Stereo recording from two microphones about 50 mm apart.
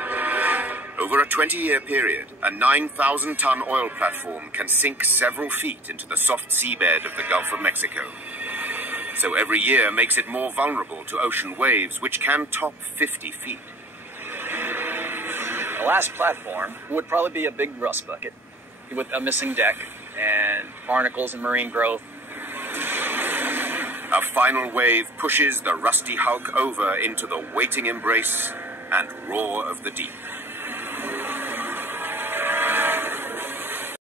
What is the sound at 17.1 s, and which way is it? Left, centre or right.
Speech, right.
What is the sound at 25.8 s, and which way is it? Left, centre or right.
Speech, right.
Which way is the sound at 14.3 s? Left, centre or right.
Right.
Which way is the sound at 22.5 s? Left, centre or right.
Right.